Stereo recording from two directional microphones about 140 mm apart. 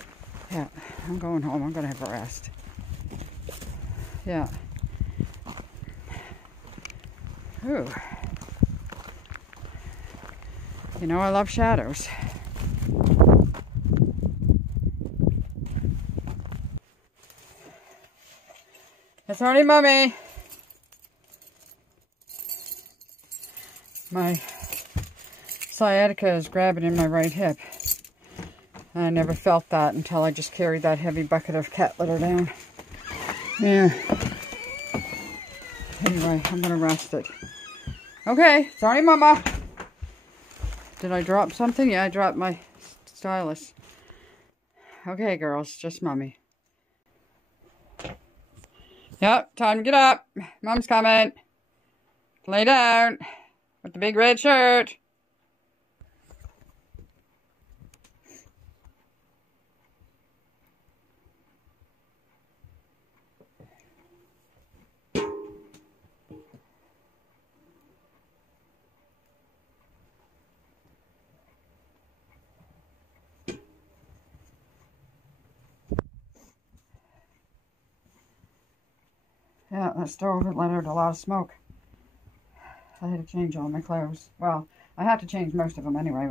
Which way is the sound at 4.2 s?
10° left (ahead or behind).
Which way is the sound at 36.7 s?
20° left (ahead or behind).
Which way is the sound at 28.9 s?
15° right (ahead or behind).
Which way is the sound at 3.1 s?
45° right (ahead or behind).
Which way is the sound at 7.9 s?
10° left (ahead or behind).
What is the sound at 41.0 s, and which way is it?
Speech, centre (ahead or behind).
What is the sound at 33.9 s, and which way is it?
Speech, 20° left (ahead or behind).